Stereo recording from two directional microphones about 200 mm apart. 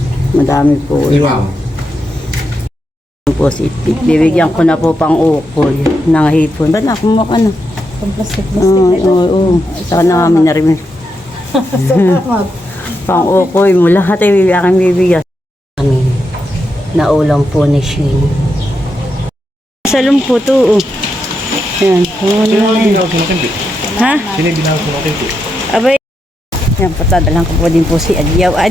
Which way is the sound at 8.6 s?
20° left (ahead or behind).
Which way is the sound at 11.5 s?
Centre (ahead or behind).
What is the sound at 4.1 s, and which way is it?
Speech, 5° left (ahead or behind).